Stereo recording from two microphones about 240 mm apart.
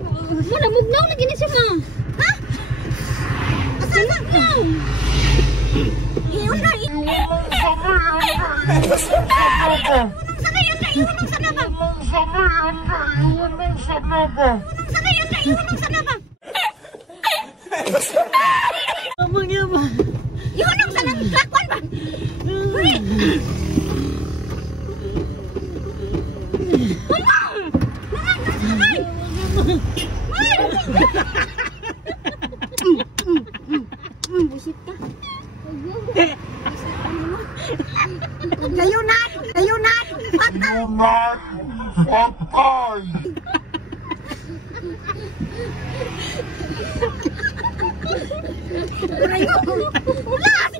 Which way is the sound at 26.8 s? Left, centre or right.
Right.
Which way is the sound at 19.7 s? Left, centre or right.
Right.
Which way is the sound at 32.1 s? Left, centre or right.
Left.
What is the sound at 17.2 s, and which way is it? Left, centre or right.
Snicker, centre.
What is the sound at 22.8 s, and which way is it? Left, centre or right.
Roaring cats, centre.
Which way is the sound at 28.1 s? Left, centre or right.
Centre.